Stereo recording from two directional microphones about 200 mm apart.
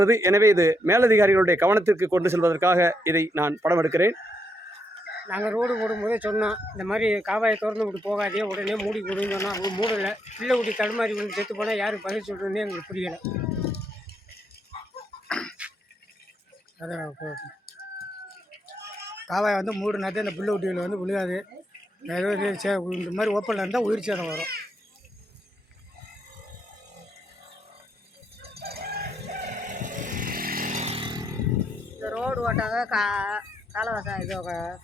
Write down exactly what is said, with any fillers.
எனவே இது மேலதிகாரிகளுடைய கவனத்திற்கு கொண்டு செல்வதற்காக இதை நான் படம் எடுக்கிறேன். நாங்கள் ரோடு போடும்போதே சொன்னோம், இந்த மாதிரி காவாயை திறந்து விட்டு போகாதே, உடனே மூடி போடுன்னு சொன்னால் அவங்க மூடலை. பிள்ளை ஊட்டி தடுமாறி விழுந்து செத்து போனால் யார் பதில் சொல்கிறதுனே எங்களுக்கு புரியலை. அதான் காவாயை வந்து மூடினாதே அந்த பிள்ளை ஊட்டியில் வந்து விழுகாது. ஏதோ இந்த மாதிரி ஓப்பனில் இருந்தால் உயிர் சேதம் வரும். ரோடு ஓட்டாங்க கா காலவாசம் இது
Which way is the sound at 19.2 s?
Centre (ahead or behind).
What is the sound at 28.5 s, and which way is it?
Music, 50° right (ahead or behind).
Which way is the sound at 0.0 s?
15° right (ahead or behind).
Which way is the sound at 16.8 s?
Centre (ahead or behind).